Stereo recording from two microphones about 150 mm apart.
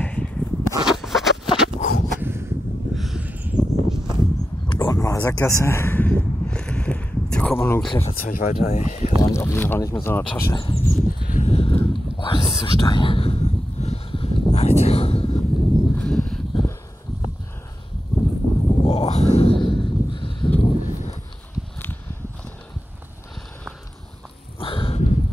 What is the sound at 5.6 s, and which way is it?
Speech, 15° left (ahead or behind).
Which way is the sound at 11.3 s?
45° left (ahead or behind).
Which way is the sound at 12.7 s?
30° left (ahead or behind).